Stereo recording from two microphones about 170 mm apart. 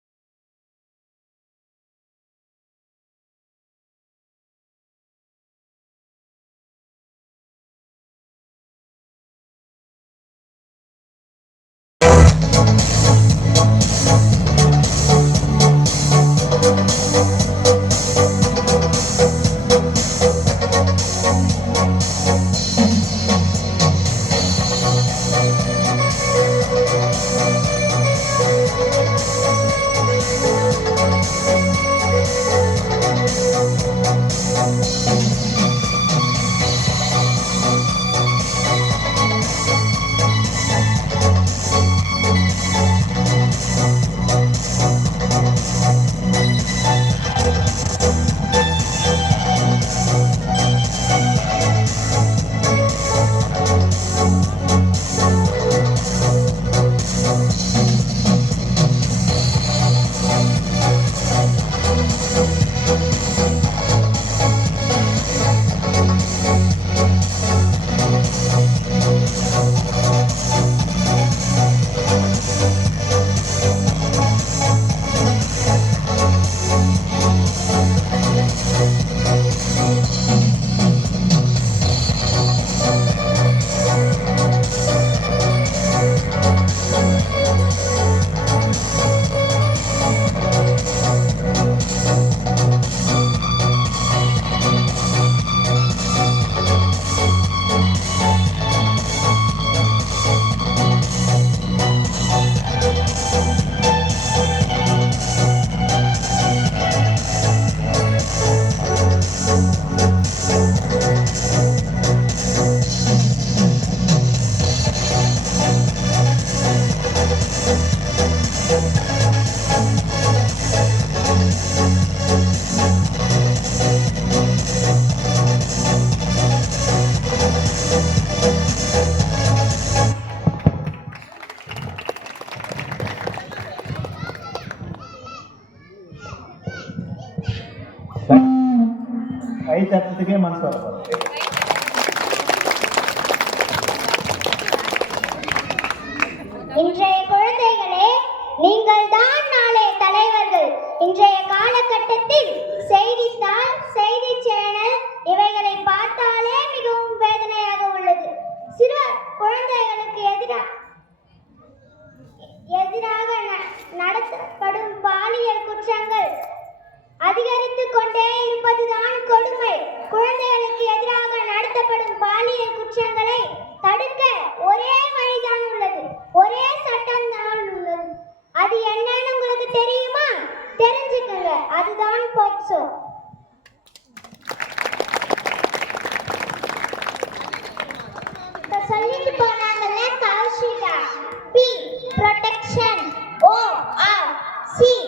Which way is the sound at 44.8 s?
20° right (ahead or behind).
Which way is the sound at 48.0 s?
20° right (ahead or behind).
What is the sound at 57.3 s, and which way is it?
Music, 20° right (ahead or behind).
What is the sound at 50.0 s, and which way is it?
Music, 20° right (ahead or behind).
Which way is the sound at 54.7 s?
20° right (ahead or behind).